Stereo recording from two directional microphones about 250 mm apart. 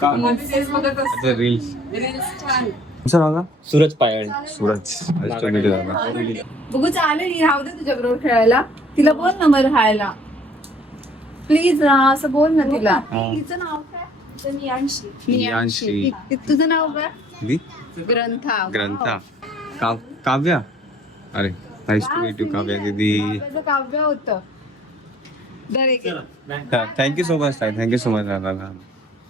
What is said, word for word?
सूरज पायाळ. सूरज बघू चालेल, राहू दे तुझ्या बरोबर खेळायला. तिला बोल ना मग राहायला प्लीज, असं बोल ना तिला. तिचं नाव काय? नियांशी. तुझं नाव काय? ग्रंथा. ग्रंथा. काव्या. अरे nice to meet you Kavya दीदी. काव्य होतं. Thank you so much. Thank you so much.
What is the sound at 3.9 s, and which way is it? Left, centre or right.
Speech, centre.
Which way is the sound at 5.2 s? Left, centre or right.
Centre.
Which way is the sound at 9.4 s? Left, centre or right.
Centre.